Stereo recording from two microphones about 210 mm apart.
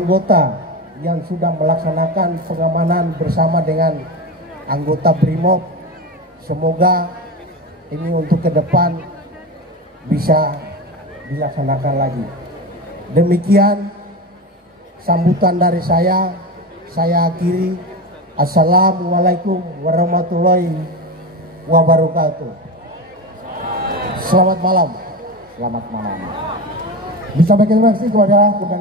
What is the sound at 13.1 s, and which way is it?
A man's voice, 45° right (ahead or behind).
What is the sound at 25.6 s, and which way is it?
A man's voice, 45° right (ahead or behind).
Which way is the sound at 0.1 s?
45° right (ahead or behind).